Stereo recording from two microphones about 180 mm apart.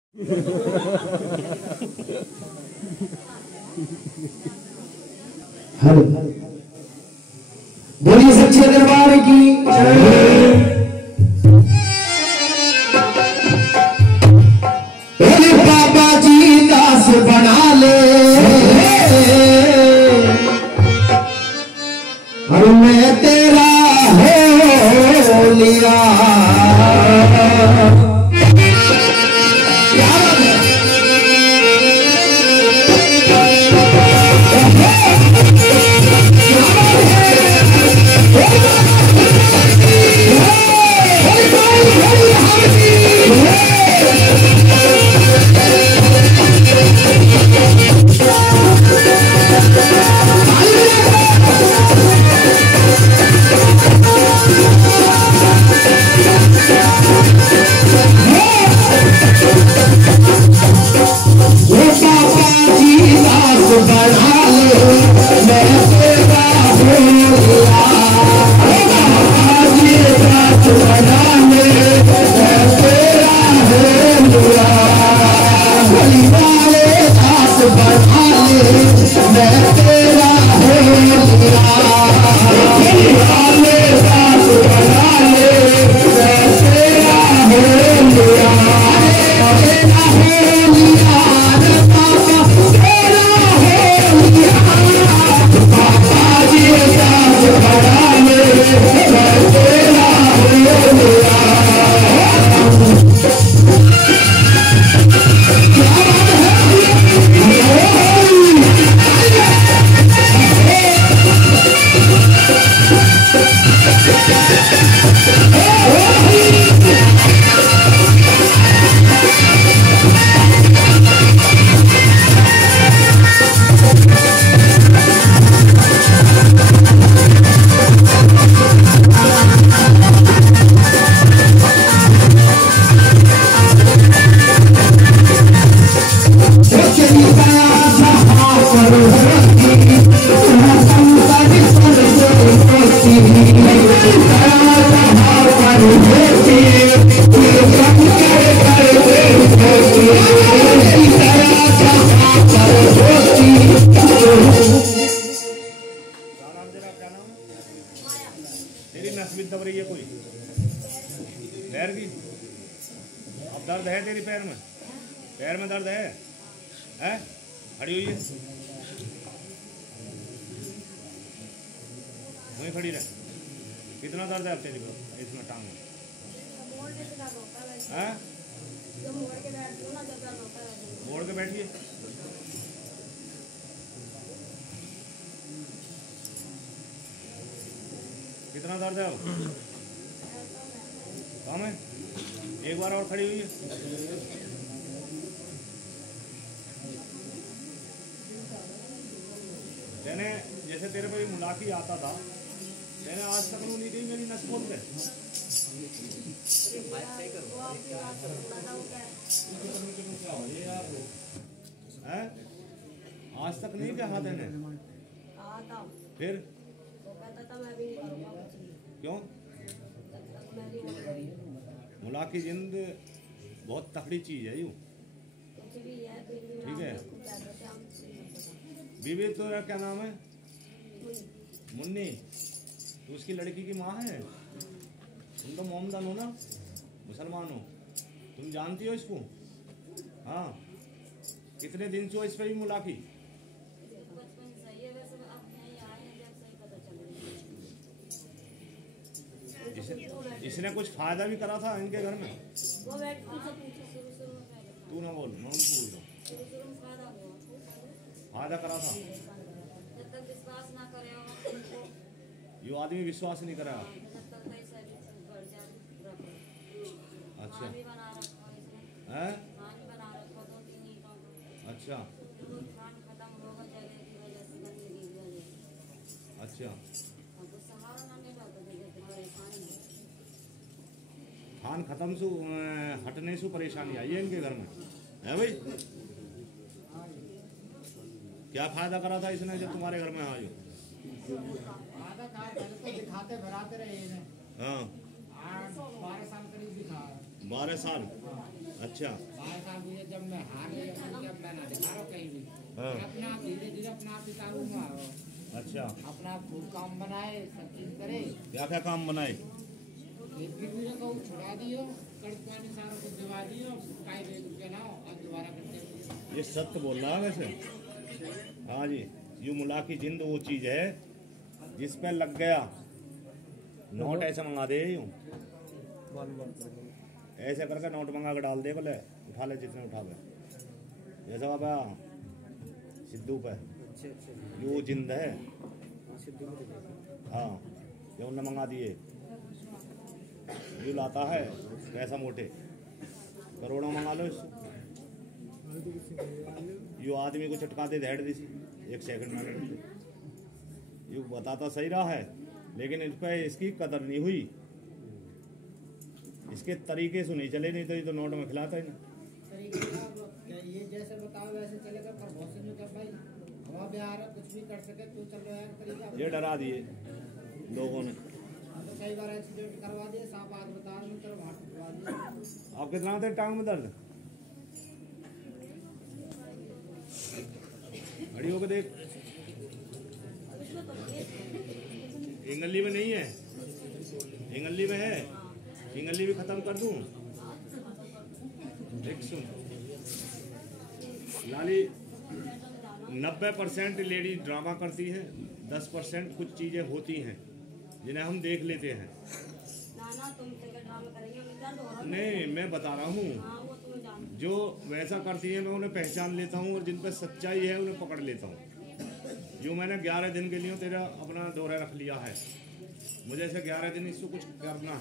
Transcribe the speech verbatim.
बोलिए सच्चे दरबार की बोले बाबा जी दास बना ले और मैं तेरा हो लिया दर्द है तेरी पैर में पैर में दर्द है हैं खड़ी हुई है वहीं खड़ी रह कितना दर्द है अब तेरी इसमें टांग में हैं मोड़ के बैठिए कितना दर्द है अब कम है एक बार और खड़ी हुई है मैंने जैसे तेरे पे मुलाकी आता था मैंने आज तक नहीं दी मेरी नस खोल पे हैं आज तक नहीं क्या हाथ देने फिर क्यों मुलाकी जिंद बहुत तकड़ी चीज है यूं ठीक है बीबी, तो क्या नाम है? मुन्नी। तो उसकी लड़की की माँ है? तुम तो मोहम्मदन हो ना, मुसलमान हो, तुम जानती हो इसको? हाँ। कितने दिन से हो इस पर भी मुलाकी? इस, इसने कुछ फायदा भी करा था इनके घर में? तू ना बोल, मैं बोल दो। फायदा करा था? जब तक विश्वास ना करे ये आदमी विश्वास नहीं करा। अच्छा है? अच्छा अच्छा। खान खत्म से हटने से परेशानी आई है इनके घर में, है भाई? क्या फायदा करा था इसने जब तुम्हारे घर में आए? दिखाते भराते रहे। हाँ, बारह साल करीब दिखा। बारह साल? अच्छा। बारह साल मुझे जब मैं हार गया जब मैं ना दिखा रहा कहीं भी, अपना आप धीरे धीरे अपना आप उतारूंगा। अच्छा। अपना आप खूब काम बनाए, सब चीज करे। क्या क्या काम बनाए? को छुड़ा दियो, कड़क पानी सारा कुछ दबा दियो, काई दे रुपया ना और दोबारा करते। ये सत्य बोल रहा है वैसे। हाँ जी, ये मुला की जिंद वो चीज है जिस पे लग गया नोट ऐसे मंगा दे, यूं ऐसे करके नोट मंगा के डाल दे, बोले उठा ले जितने उठा ले, जैसा बाबा सिद्धू पे ये जिंद है। हाँ, ये उन्होंने मंगा दिए, जो लाता है पैसा मोटे करोड़ों मंगा लो इससे। यो आदमी को चटका दे धेड़ दी एक सेकंड में। यू बताता सही रहा है, लेकिन इस पर इसकी कदर नहीं हुई, इसके तरीके से नहीं चले, नहीं तो ये तो नोट में खिलाता ही नहीं। ये जैसे बताओ वैसे चलेगा, पर बहुत से जब भाई हवा बिहार कुछ भी कर सके तो चलो यार तरीका। ये डरा दिए लोगों ने, कई बार एक्सीडेंट करवा दिए, सांप आग बता में करवा दिया। आप कितना होते टांग में दर्द? घड़ी होकर देख, इंगली में नहीं है, इंगली में है, इंगली भी खत्म कर दूं। देख सुन लाली, नब्बे परसेंट लेडी ड्रामा करती है, दस परसेंट कुछ चीजें होती हैं जिन्हें हम देख लेते हैं। ना, तुम नहीं, मैं बता रहा हूँ जो वैसा करती है मैं उन्हें पहचान लेता हूँ, और जिन पर सच्चाई है उन्हें पकड़ लेता हूँ। जो मैंने ग्यारह दिन के लिए तेरा अपना दौरा रख लिया है, मुझे ऐसे ग्यारह दिन इसको कुछ करना है।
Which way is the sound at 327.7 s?
70° right (ahead or behind).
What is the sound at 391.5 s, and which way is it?
Speech, 75° right (ahead or behind).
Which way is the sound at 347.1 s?
45° right (ahead or behind).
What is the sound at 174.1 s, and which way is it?
Speech, 90° right.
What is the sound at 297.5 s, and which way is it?
A man's voice, 90° right.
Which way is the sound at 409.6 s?
85° right.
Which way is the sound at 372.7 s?
50° right (ahead or behind).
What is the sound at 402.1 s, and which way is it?
Speech, 90° right.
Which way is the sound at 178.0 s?
90° right.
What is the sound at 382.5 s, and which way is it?
Speech, 90° right.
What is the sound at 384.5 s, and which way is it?
Speech, 90° right.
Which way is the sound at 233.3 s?
90° right.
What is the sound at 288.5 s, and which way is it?
A man's voice, 90° right.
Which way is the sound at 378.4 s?
85° right.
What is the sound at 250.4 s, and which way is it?
A man's voice, 90° right.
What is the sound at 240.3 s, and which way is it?
Speech, 90° right.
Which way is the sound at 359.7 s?
55° right (ahead or behind).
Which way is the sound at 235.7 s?
90° right.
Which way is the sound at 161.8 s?
90° right.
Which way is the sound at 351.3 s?
40° right (ahead or behind).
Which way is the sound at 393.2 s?
90° right.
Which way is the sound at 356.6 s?
45° right (ahead or behind).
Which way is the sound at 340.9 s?
35° right (ahead or behind).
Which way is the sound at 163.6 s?
80° right.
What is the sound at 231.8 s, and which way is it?
A man's voice, 90° right.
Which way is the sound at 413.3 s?
90° right.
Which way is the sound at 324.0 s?
35° right (ahead or behind).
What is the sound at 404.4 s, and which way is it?
Speech, 90° right.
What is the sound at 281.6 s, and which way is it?
A man's voice, 80° right.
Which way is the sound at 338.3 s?
45° right (ahead or behind).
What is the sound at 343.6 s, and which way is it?
A man's voice, 45° right (ahead or behind).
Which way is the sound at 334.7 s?
50° right (ahead or behind).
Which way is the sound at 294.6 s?
90° right.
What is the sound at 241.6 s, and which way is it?
A man's voice, 90° right.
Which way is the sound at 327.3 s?
90° right.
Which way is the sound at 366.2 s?
35° right (ahead or behind).